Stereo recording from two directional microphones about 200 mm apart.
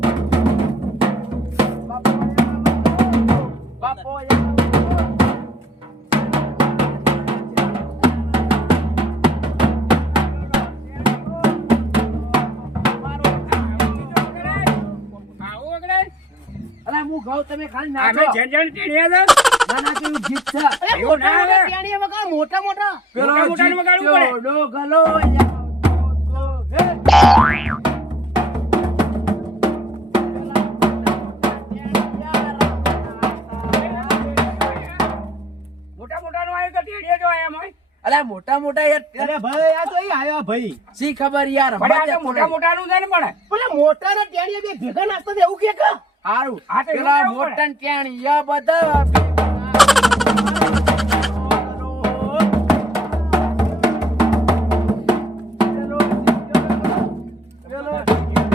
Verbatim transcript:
તમે ખાલી નાચો અમે જેન જેન ટેણિયા છે ના ના કેવું ગીત છે એવો ના આવે ટેણિયા વગાડ મોટા મોટા મોટા મોટા ને વગાડવું પડે ડો ગલો મોટા મોટા નો આયો તો ટેણિયા જો આયા મોય અલા મોટા મોટા યાર અરે ભાઈ આ તો અહીં આયો ભાઈ સી ખબર યાર મોટા મોટા નું છે ને પણ પેલા મોટા ને ટેણિયા બે ભેગા નાચતા એવું કે કે હારું આ પેલા મોટન ટેણિયા બધા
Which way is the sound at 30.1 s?
25° right (ahead or behind).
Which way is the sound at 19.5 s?
Centre (ahead or behind).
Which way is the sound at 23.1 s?
25° right (ahead or behind).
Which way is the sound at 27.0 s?
Centre (ahead or behind).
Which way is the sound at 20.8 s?
10° right (ahead or behind).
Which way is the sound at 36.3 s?
10° right (ahead or behind).